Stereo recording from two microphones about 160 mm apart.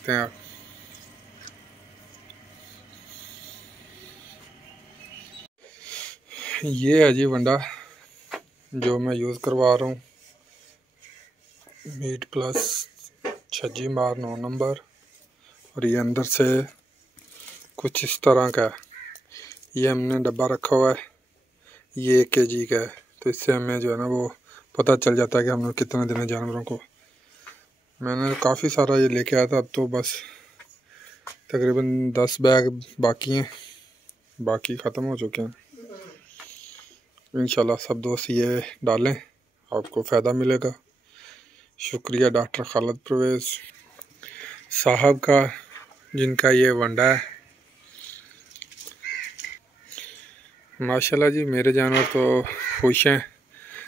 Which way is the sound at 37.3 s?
5° left (ahead or behind).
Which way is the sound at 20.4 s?
10° left (ahead or behind).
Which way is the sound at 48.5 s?
15° left (ahead or behind).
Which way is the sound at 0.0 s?
20° right (ahead or behind).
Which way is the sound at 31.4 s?
Centre (ahead or behind).